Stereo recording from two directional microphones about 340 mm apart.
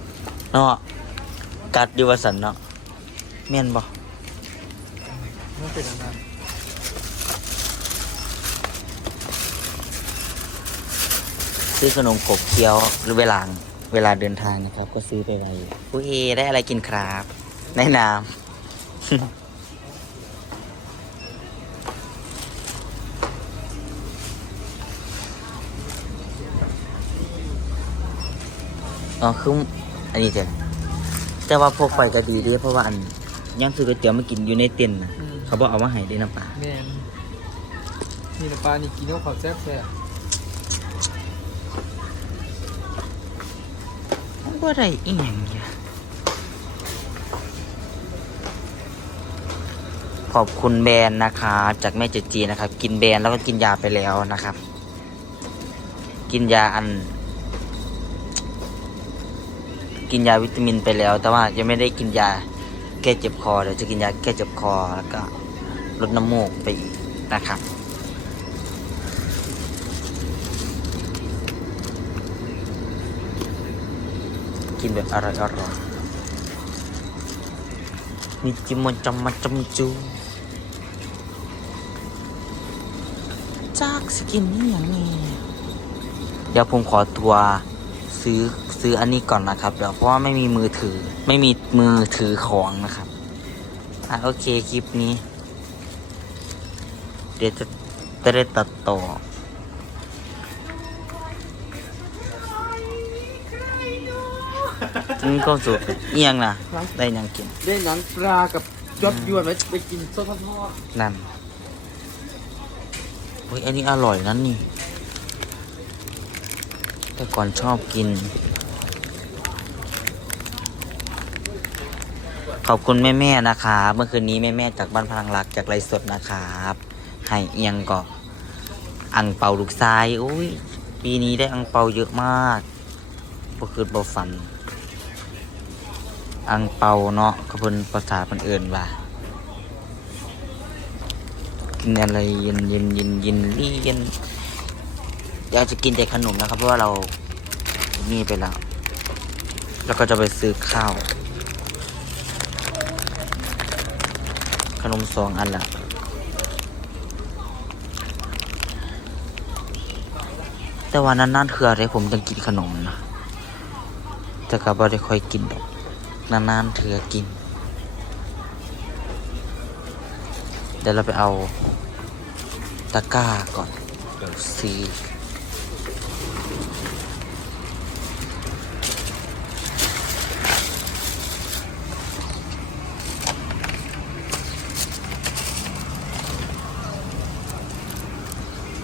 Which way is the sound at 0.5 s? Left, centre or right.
Centre.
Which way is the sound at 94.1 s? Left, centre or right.
Centre.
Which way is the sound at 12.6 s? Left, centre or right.
Centre.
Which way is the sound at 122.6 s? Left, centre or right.
Centre.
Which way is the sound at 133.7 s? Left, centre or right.
Centre.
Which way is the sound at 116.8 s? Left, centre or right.
Centre.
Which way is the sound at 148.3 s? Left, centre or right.
Centre.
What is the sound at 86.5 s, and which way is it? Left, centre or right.
Speech, centre.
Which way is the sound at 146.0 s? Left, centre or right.
Left.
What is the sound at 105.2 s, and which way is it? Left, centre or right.
Speech, centre.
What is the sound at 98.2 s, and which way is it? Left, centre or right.
A man's voice, centre.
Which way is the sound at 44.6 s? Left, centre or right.
Centre.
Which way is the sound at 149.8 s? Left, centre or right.
Centre.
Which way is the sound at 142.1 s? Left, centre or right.
Centre.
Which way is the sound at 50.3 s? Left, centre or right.
Centre.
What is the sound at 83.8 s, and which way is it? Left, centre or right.
A woman's voice, centre.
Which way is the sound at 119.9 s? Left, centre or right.
Centre.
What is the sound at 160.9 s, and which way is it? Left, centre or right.
Speech, centre.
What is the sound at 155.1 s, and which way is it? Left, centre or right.
Speech, centre.